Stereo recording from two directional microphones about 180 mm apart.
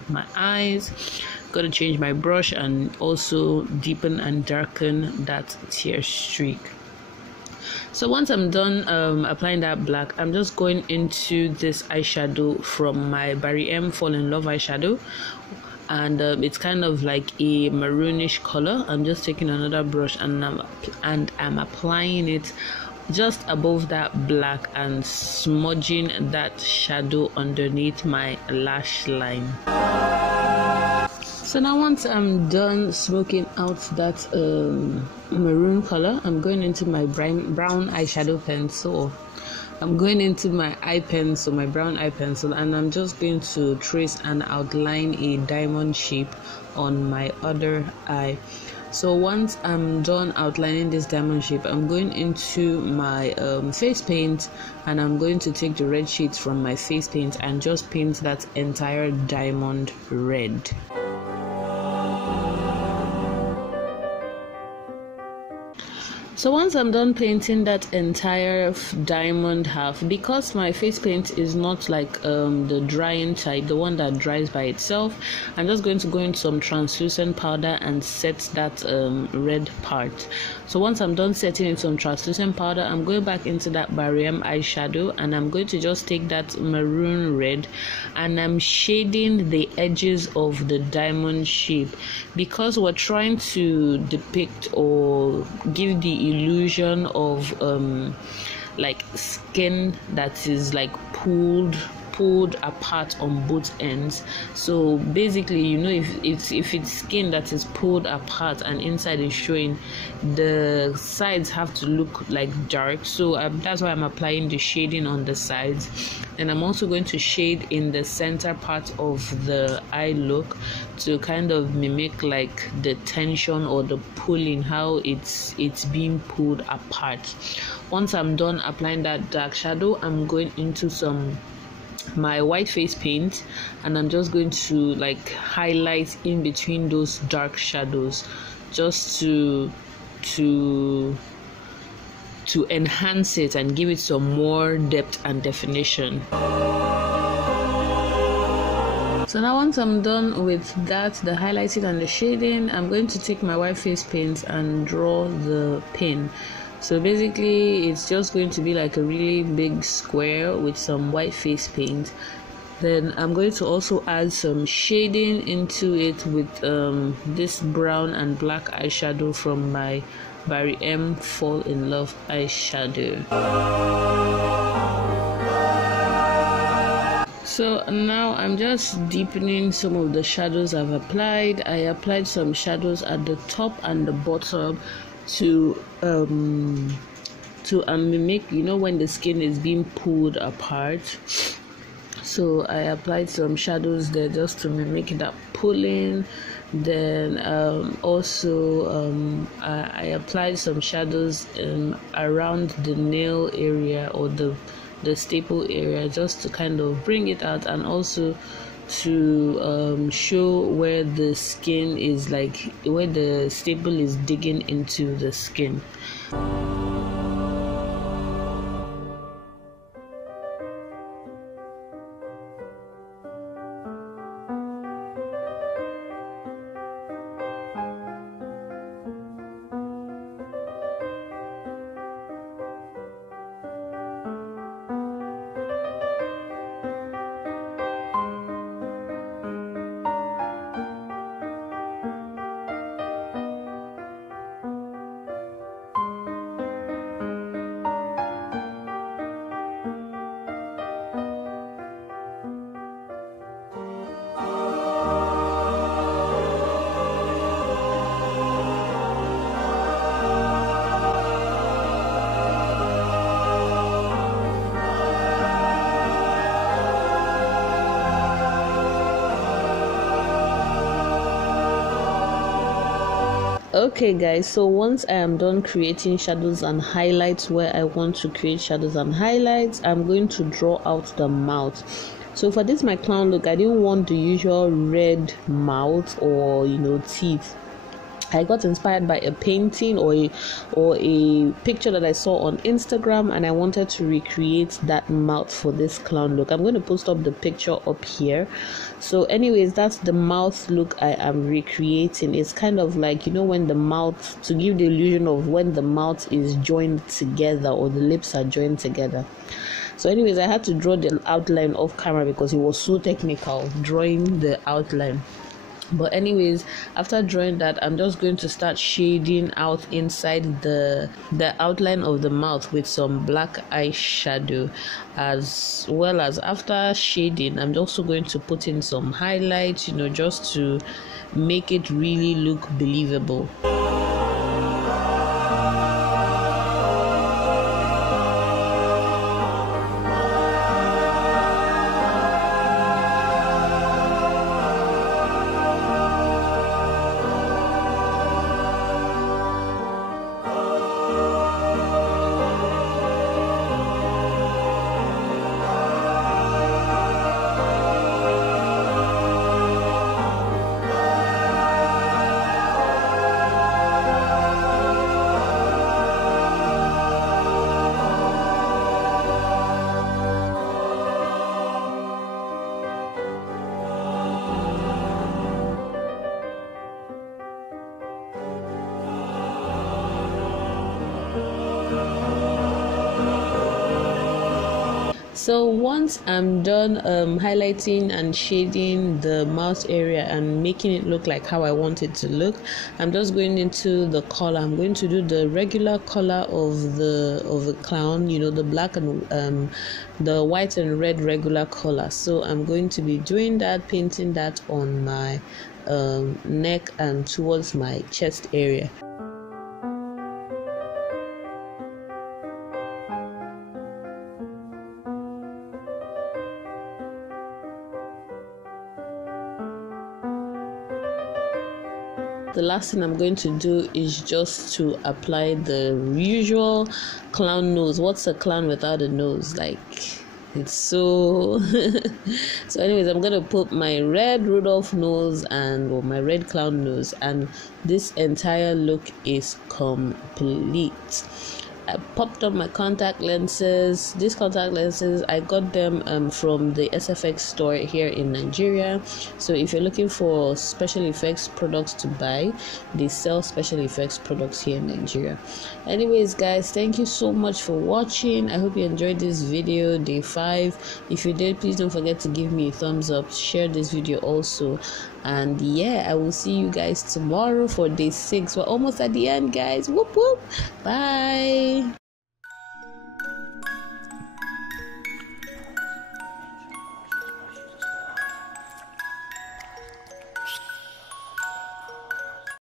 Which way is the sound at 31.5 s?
55° left (ahead or behind).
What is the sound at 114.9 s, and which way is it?
Speech, 35° left (ahead or behind).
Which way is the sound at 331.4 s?
40° left (ahead or behind).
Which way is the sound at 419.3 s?
Centre (ahead or behind).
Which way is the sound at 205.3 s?
30° left (ahead or behind).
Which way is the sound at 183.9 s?
30° left (ahead or behind).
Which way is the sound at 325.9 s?
40° left (ahead or behind).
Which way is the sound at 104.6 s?
35° left (ahead or behind).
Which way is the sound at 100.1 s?
40° left (ahead or behind).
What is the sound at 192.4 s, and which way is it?
Speech, 45° left (ahead or behind).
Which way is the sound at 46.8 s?
55° left (ahead or behind).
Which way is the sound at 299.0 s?
30° left (ahead or behind).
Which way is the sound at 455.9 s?
35° left (ahead or behind).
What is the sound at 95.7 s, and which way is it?
Speech, 35° left (ahead or behind).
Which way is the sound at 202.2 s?
35° left (ahead or behind).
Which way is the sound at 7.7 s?
35° left (ahead or behind).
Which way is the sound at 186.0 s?
35° left (ahead or behind).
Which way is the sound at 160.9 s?
30° left (ahead or behind).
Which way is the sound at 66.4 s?
35° left (ahead or behind).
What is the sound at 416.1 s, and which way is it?
Music, centre (ahead or behind).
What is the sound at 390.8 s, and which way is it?
Speech, 30° left (ahead or behind).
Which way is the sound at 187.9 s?
30° left (ahead or behind).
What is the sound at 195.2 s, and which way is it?
Speech, 30° left (ahead or behind).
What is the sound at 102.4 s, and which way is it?
Speech, 35° left (ahead or behind).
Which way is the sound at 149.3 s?
30° left (ahead or behind).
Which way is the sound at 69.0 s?
35° left (ahead or behind).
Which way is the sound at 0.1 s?
45° left (ahead or behind).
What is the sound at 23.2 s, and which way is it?
Speech, 40° left (ahead or behind).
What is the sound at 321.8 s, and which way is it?
Speech, 40° left (ahead or behind).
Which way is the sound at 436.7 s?
35° left (ahead or behind).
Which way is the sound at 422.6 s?
35° left (ahead or behind).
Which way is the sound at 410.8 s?
Centre (ahead or behind).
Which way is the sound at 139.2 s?
35° left (ahead or behind).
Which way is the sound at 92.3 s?
40° left (ahead or behind).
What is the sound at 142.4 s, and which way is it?
Speech, 35° left (ahead or behind).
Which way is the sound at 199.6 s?
40° left (ahead or behind).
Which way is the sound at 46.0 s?
55° left (ahead or behind).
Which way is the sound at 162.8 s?
30° left (ahead or behind).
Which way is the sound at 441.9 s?
35° left (ahead or behind).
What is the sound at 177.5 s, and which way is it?
Speech, 40° left (ahead or behind).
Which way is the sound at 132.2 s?
40° left (ahead or behind).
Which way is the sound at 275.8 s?
30° left (ahead or behind).